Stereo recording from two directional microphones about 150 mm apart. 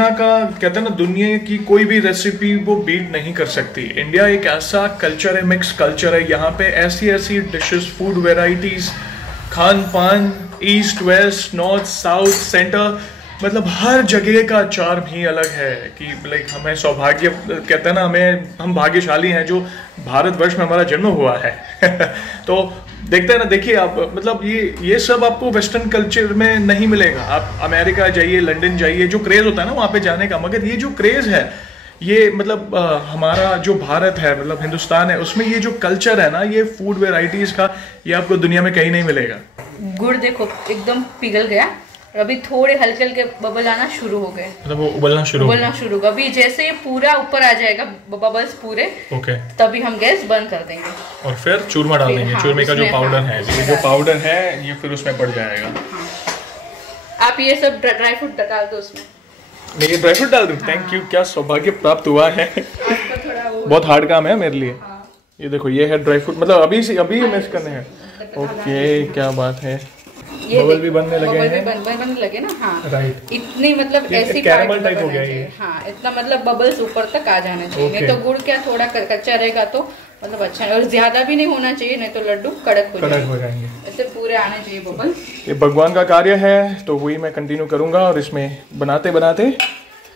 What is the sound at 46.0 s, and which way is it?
A man's voice, 55° right (ahead or behind).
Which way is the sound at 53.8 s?
15° right (ahead or behind).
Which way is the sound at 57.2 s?
90° right.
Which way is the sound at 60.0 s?
10° right (ahead or behind).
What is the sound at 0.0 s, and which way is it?
Speech, 5° right (ahead or behind).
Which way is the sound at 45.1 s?
35° right (ahead or behind).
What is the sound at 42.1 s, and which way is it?
Speech, 55° right (ahead or behind).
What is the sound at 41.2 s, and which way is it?
Speech, 65° right (ahead or behind).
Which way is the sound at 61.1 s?
15° left (ahead or behind).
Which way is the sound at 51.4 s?
35° right (ahead or behind).